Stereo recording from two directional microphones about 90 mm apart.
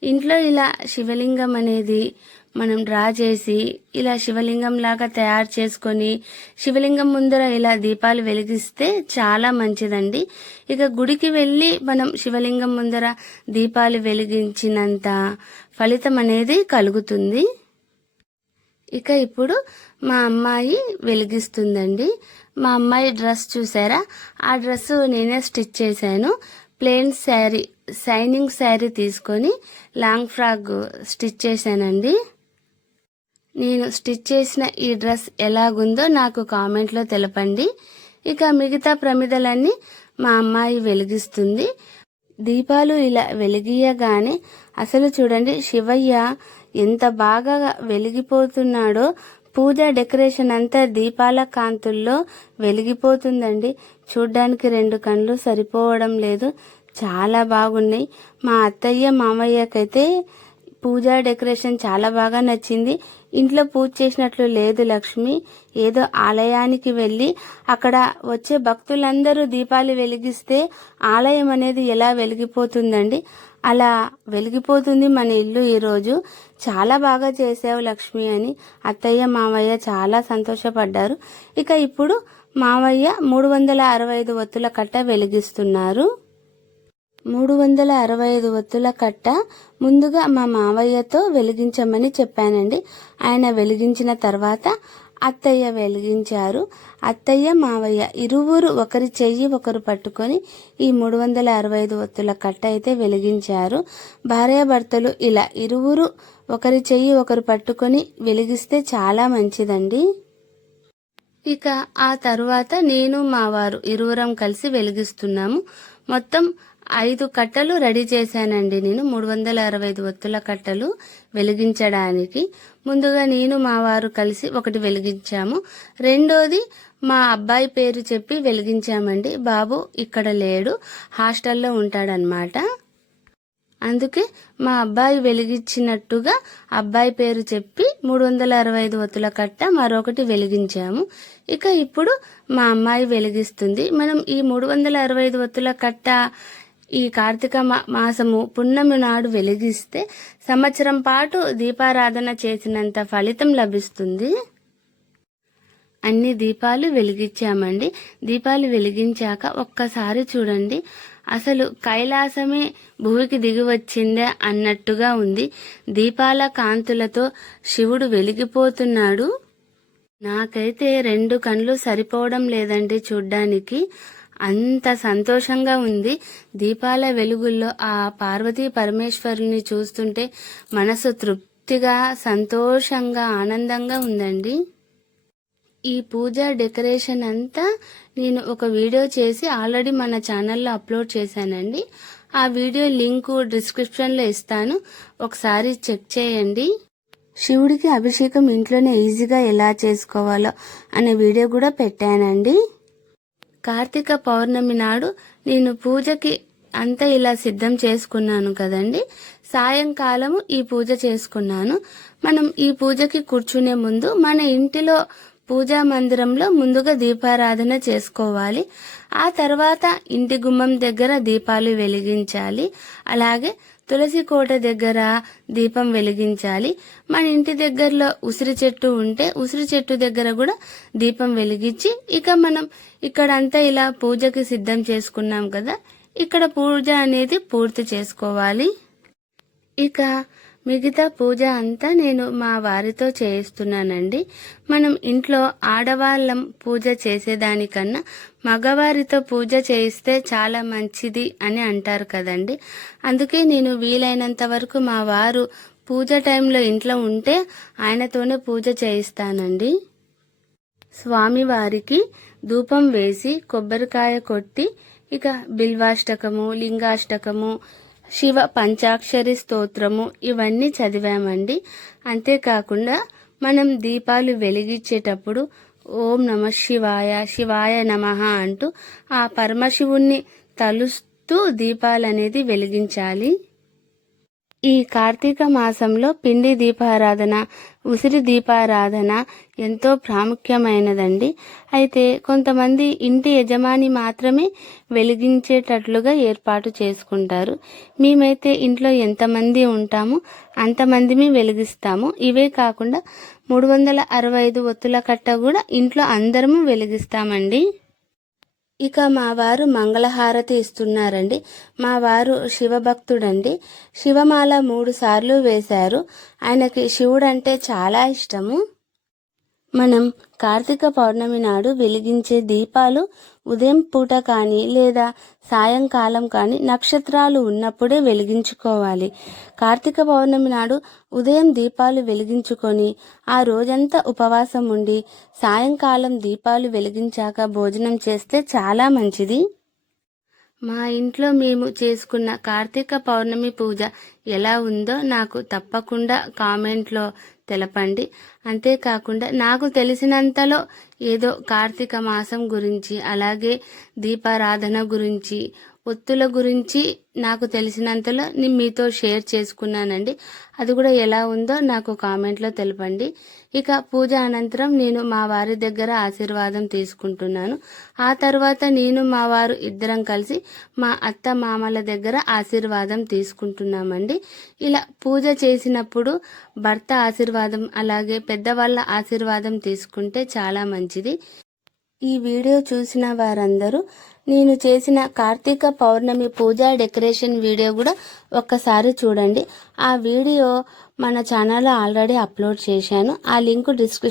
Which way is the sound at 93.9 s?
45° left (ahead or behind).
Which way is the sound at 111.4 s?
35° left (ahead or behind).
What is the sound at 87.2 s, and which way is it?
Speech, 25° left (ahead or behind).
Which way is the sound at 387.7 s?
40° left (ahead or behind).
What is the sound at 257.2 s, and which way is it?
A woman's voice, 25° left (ahead or behind).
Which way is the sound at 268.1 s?
30° left (ahead or behind).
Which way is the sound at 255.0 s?
35° left (ahead or behind).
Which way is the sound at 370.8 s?
20° left (ahead or behind).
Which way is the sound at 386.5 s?
50° left (ahead or behind).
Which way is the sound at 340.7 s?
30° left (ahead or behind).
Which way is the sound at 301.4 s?
20° left (ahead or behind).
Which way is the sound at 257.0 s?
15° left (ahead or behind).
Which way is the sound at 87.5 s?
40° left (ahead or behind).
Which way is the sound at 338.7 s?
5° left (ahead or behind).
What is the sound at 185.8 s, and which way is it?
A woman's voice, 35° left (ahead or behind).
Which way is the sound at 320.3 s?
35° left (ahead or behind).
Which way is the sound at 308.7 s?
35° left (ahead or behind).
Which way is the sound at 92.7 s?
40° left (ahead or behind).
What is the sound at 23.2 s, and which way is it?
A woman's voice, 40° left (ahead or behind).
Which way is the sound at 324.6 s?
35° left (ahead or behind).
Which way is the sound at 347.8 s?
25° left (ahead or behind).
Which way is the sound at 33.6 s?
35° left (ahead or behind).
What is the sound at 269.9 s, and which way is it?
A woman's voice, 15° left (ahead or behind).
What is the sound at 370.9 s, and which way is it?
A woman's voice, 40° left (ahead or behind).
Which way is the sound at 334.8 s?
35° left (ahead or behind).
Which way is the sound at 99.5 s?
25° left (ahead or behind).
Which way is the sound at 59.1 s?
15° left (ahead or behind).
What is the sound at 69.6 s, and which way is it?
A woman's voice, 25° left (ahead or behind).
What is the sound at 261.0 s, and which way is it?
A woman's voice, 25° left (ahead or behind).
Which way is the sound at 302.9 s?
35° left (ahead or behind).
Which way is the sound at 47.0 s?
25° left (ahead or behind).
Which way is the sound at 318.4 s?
15° left (ahead or behind).